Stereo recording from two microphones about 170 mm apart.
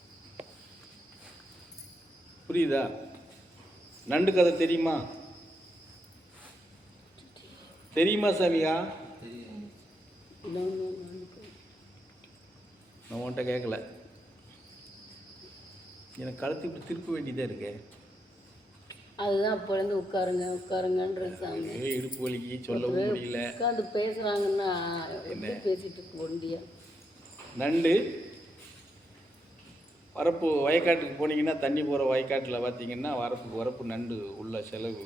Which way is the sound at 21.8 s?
10° left (ahead or behind).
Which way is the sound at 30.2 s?
15° left (ahead or behind).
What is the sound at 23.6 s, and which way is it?
Speech, 25° left (ahead or behind).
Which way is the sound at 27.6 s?
10° left (ahead or behind).